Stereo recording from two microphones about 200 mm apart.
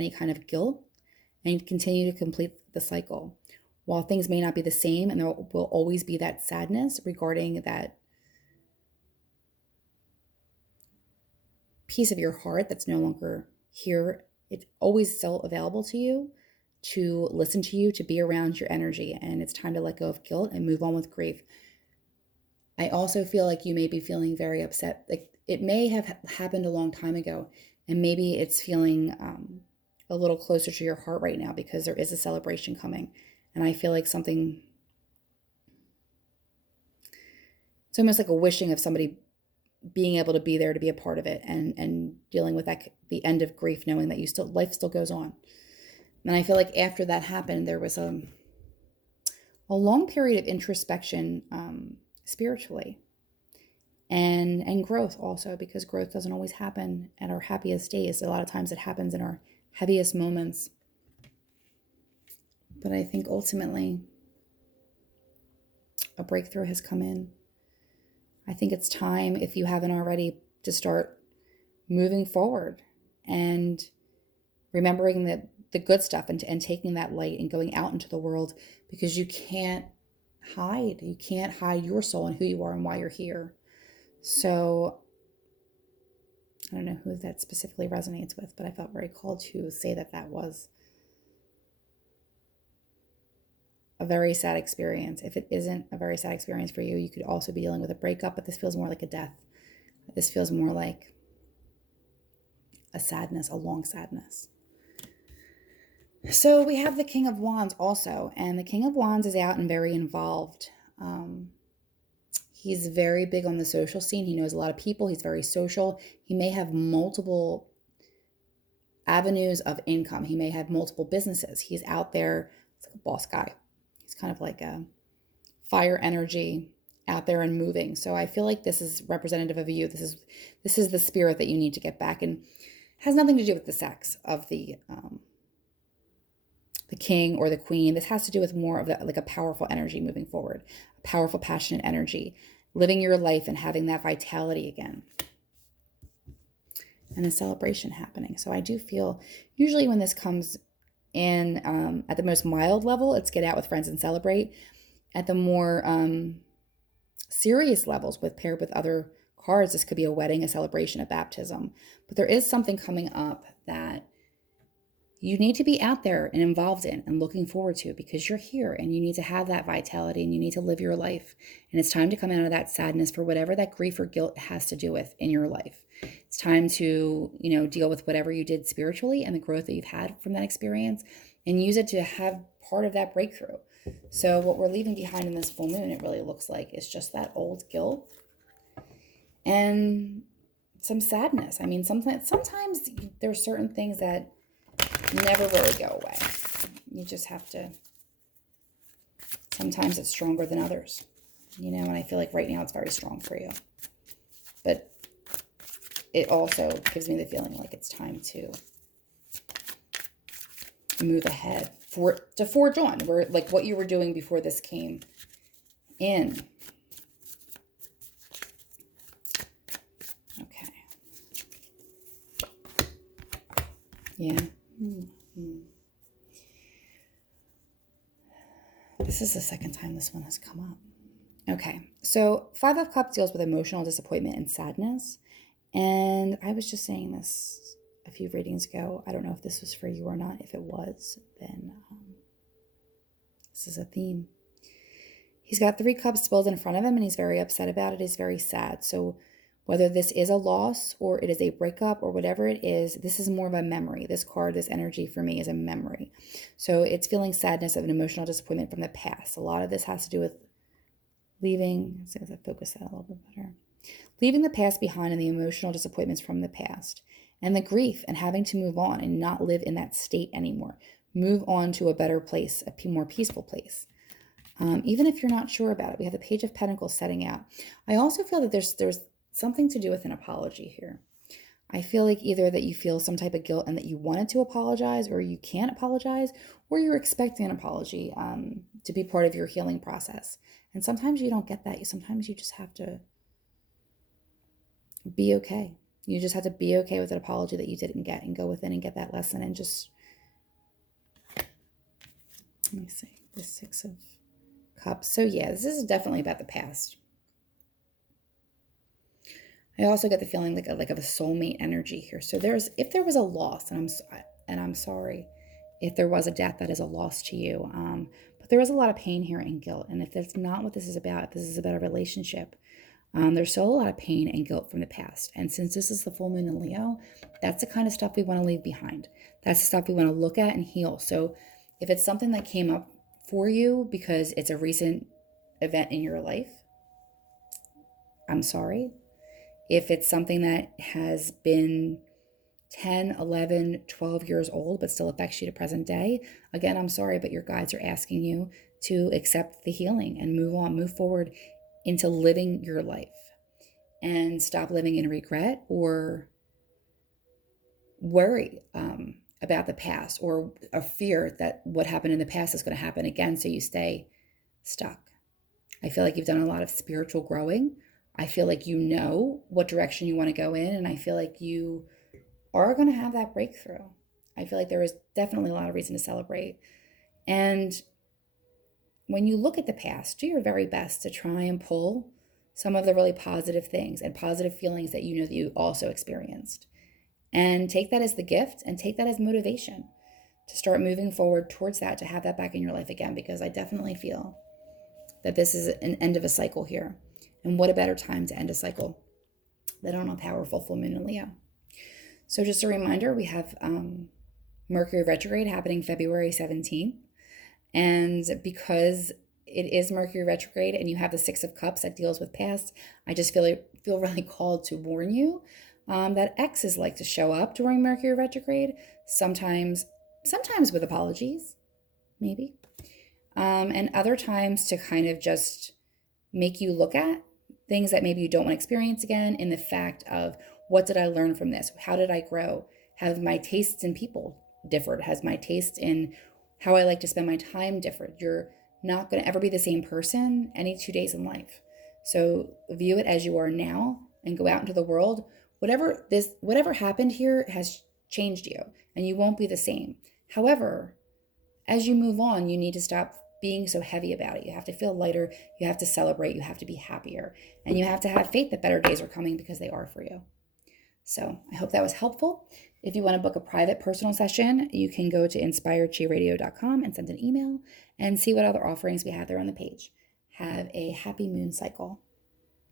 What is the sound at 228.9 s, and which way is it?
Speech, 30° right (ahead or behind).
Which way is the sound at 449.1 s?
40° right (ahead or behind).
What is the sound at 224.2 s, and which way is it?
Speech, 30° right (ahead or behind).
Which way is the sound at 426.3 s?
40° right (ahead or behind).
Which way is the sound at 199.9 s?
35° right (ahead or behind).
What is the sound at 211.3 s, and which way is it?
Speech, 40° right (ahead or behind).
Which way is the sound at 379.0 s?
40° right (ahead or behind).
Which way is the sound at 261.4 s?
25° right (ahead or behind).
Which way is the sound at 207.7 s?
35° right (ahead or behind).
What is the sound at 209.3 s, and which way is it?
Shuffling cards, 55° right (ahead or behind).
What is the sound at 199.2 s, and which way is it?
Shuffling cards, 55° right (ahead or behind).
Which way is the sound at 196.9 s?
35° right (ahead or behind).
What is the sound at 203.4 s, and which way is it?
Shuffling cards, 55° right (ahead or behind).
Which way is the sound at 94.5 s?
25° right (ahead or behind).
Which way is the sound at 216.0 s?
40° right (ahead or behind).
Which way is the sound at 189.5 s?
35° right (ahead or behind).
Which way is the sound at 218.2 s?
55° right (ahead or behind).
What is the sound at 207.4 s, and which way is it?
Speech, 55° right (ahead or behind).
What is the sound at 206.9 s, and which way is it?
Speech, 35° right (ahead or behind).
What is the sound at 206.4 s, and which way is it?
Speech, 50° right (ahead or behind).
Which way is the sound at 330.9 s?
40° right (ahead or behind).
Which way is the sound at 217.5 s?
55° right (ahead or behind).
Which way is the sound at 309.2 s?
30° right (ahead or behind).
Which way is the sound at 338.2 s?
45° right (ahead or behind).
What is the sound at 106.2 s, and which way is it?
Speech, 30° right (ahead or behind).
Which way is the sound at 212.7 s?
35° right (ahead or behind).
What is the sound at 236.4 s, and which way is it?
Speech, 25° right (ahead or behind).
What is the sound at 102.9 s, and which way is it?
Speech, 20° right (ahead or behind).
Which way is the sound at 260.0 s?
20° right (ahead or behind).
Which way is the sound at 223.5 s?
30° right (ahead or behind).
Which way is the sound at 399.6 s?
40° right (ahead or behind).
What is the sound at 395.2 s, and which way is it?
Speech, 35° right (ahead or behind).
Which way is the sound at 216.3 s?
55° right (ahead or behind).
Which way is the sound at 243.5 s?
25° right (ahead or behind).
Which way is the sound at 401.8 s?
40° right (ahead or behind).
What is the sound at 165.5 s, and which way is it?
Speech, 40° right (ahead or behind).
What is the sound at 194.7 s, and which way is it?
Crumpling, 50° right (ahead or behind).